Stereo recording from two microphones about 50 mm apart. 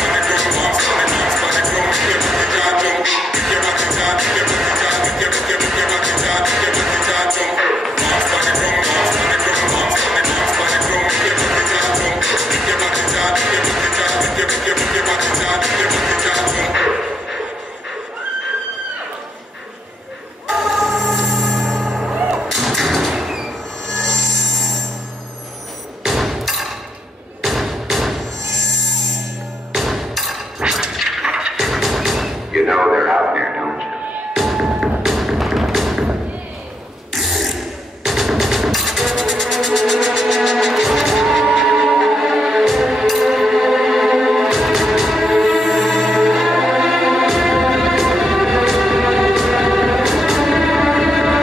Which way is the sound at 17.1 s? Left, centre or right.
Centre.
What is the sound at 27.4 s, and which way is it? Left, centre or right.
Music, centre.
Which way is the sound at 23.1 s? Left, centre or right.
Centre.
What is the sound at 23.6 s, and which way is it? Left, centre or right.
Music, centre.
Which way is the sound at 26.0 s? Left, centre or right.
Centre.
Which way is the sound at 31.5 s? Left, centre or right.
Centre.